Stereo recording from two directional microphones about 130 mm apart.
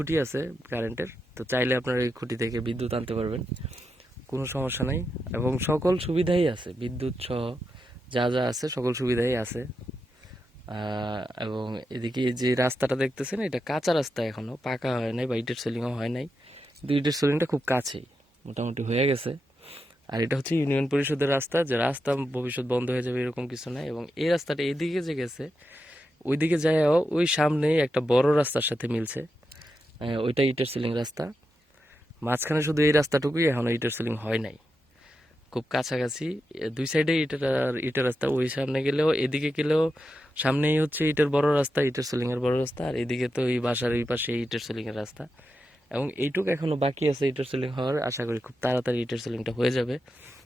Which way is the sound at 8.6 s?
25° right (ahead or behind).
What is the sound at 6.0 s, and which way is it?
Speech, 45° right (ahead or behind).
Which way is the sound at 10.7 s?
35° right (ahead or behind).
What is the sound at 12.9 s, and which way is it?
Speech, 5° right (ahead or behind).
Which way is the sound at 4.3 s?
20° right (ahead or behind).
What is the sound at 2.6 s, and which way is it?
Speech, 50° right (ahead or behind).